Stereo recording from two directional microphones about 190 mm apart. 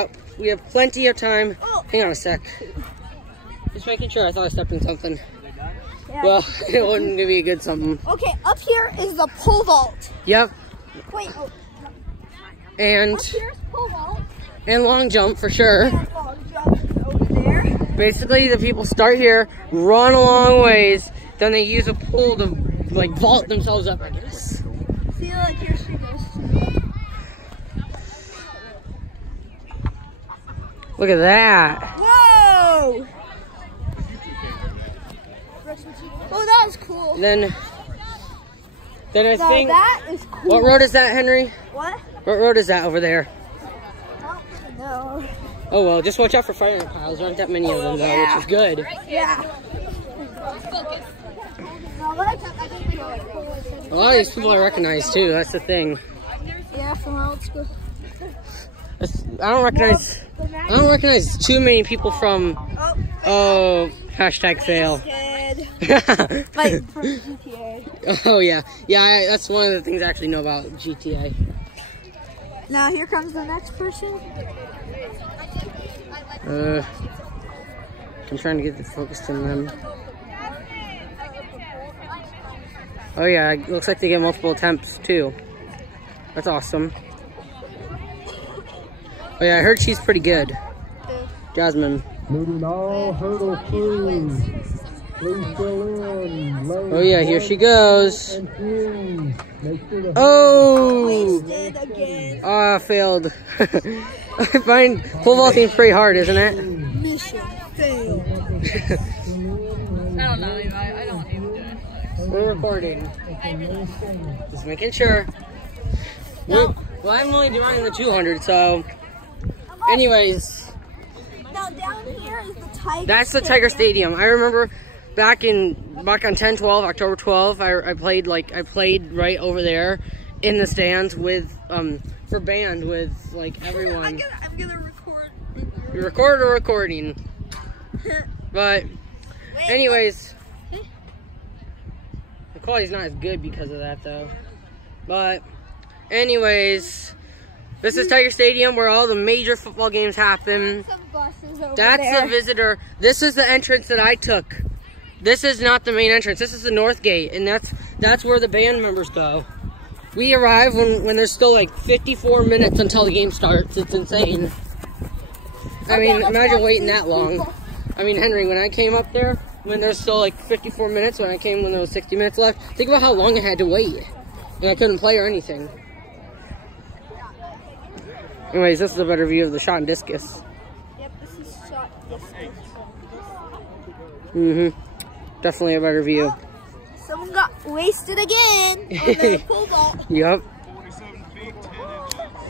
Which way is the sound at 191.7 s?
5° right (ahead or behind).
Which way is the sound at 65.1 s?
40° left (ahead or behind).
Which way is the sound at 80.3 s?
10° left (ahead or behind).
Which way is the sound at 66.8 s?
20° right (ahead or behind).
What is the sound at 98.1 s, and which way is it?
Speech, 55° right (ahead or behind).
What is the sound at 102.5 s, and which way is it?
Speech, 15° right (ahead or behind).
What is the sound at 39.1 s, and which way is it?
Speech, 35° right (ahead or behind).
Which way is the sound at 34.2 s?
50° left (ahead or behind).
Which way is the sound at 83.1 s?
15° right (ahead or behind).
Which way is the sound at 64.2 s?
10° right (ahead or behind).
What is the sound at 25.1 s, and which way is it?
Speech, 55° right (ahead or behind).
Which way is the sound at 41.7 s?
Centre (ahead or behind).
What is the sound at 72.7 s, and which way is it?
A woman's voice, 20° left (ahead or behind).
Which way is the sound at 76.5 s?
20° right (ahead or behind).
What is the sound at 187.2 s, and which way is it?
Speech, centre (ahead or behind).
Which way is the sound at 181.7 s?
35° left (ahead or behind).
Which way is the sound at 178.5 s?
10° right (ahead or behind).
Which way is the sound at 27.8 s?
Centre (ahead or behind).